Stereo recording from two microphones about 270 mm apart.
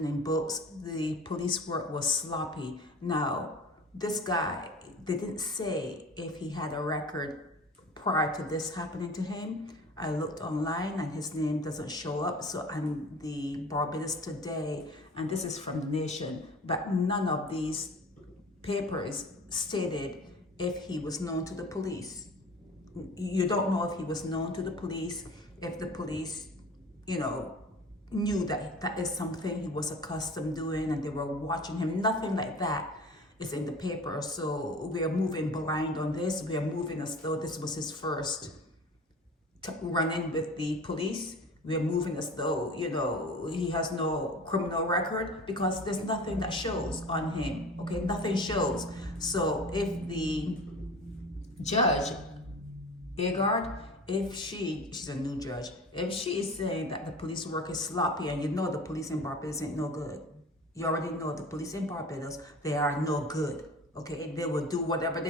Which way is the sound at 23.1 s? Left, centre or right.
Centre.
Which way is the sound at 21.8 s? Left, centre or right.
Centre.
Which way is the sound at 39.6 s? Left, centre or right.
Centre.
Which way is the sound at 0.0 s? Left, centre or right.
Centre.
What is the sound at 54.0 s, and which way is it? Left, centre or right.
A man's voice, centre.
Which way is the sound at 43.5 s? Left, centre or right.
Centre.